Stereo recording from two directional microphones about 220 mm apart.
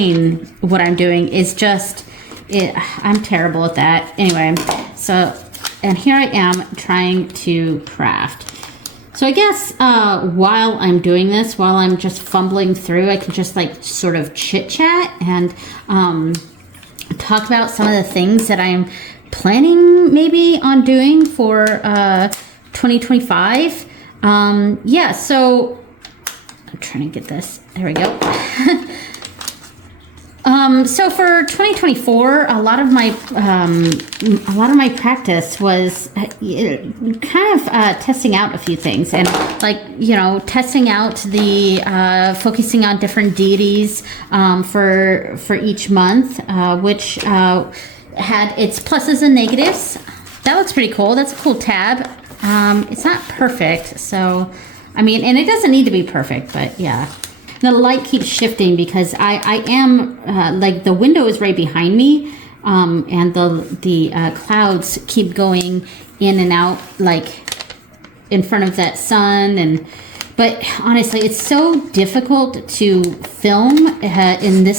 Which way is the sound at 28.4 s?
45° right (ahead or behind).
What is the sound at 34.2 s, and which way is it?
Speech, 35° right (ahead or behind).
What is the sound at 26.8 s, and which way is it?
A woman's voice, 45° right (ahead or behind).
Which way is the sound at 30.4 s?
45° right (ahead or behind).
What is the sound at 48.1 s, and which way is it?
A woman's voice, 55° right (ahead or behind).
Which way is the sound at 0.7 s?
45° right (ahead or behind).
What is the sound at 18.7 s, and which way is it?
A woman's voice, 45° right (ahead or behind).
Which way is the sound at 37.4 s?
35° right (ahead or behind).